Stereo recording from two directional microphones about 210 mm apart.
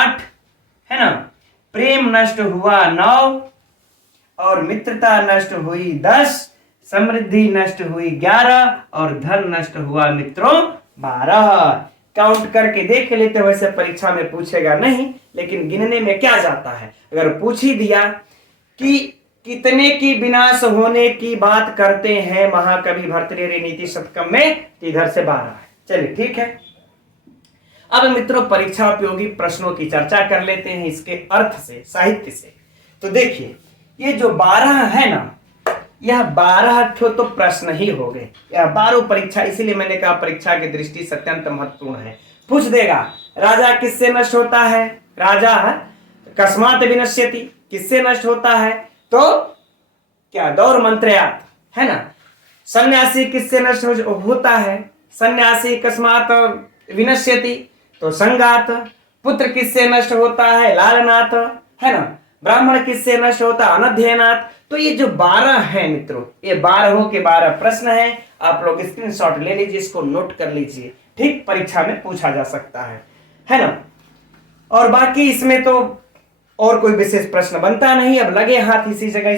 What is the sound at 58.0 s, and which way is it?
Speech, 15° right (ahead or behind).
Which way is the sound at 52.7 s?
20° right (ahead or behind).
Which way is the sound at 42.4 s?
25° right (ahead or behind).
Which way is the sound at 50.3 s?
25° right (ahead or behind).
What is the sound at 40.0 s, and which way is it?
Speech, 20° right (ahead or behind).